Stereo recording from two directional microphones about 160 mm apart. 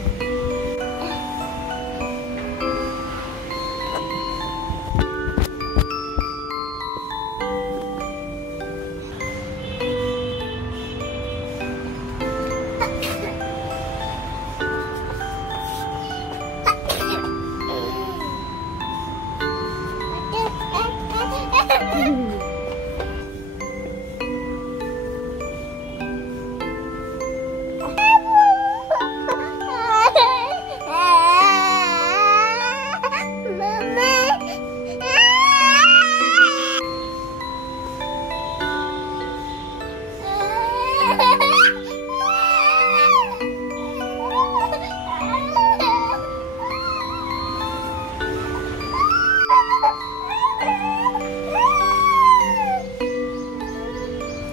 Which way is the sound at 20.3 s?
25° right (ahead or behind).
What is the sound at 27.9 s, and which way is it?
Music, 10° right (ahead or behind).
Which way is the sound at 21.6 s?
65° right (ahead or behind).